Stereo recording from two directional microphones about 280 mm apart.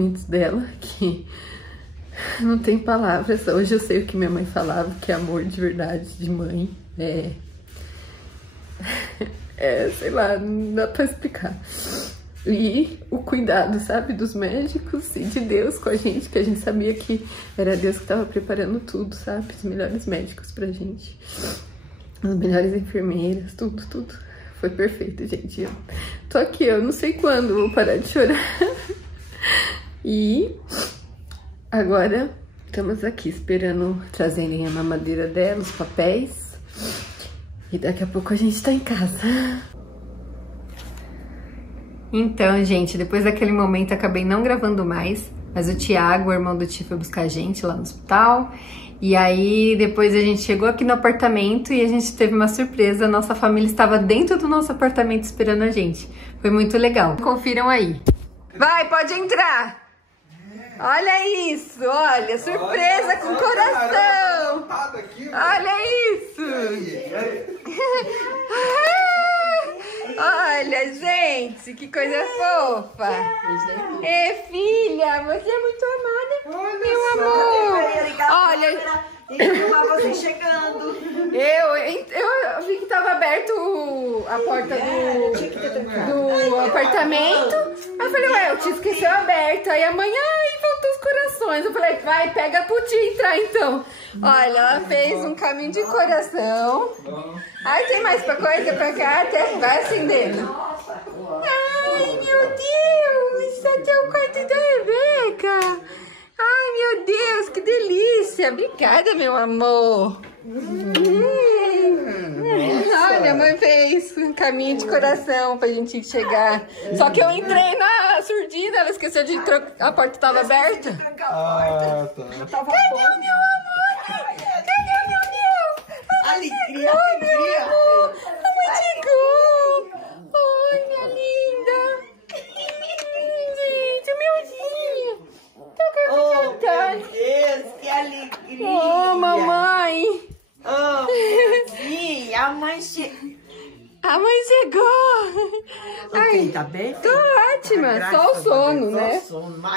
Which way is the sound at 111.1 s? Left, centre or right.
Left.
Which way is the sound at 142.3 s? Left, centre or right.
Centre.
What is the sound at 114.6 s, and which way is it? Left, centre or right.
A woman's voice, centre.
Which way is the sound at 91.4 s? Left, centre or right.
Centre.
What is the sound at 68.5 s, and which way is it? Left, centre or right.
Wail, centre.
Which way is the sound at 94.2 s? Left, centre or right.
Left.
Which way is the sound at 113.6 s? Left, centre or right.
Left.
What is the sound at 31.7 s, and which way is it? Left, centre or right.
Speech, centre.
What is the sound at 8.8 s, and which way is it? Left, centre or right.
Speech, centre.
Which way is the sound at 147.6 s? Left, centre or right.
Left.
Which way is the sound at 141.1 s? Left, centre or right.
Left.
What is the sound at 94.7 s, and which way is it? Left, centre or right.
A woman's voice, centre.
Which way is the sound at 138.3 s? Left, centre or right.
Centre.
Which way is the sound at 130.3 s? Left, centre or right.
Left.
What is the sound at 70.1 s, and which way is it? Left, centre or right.
Music, centre.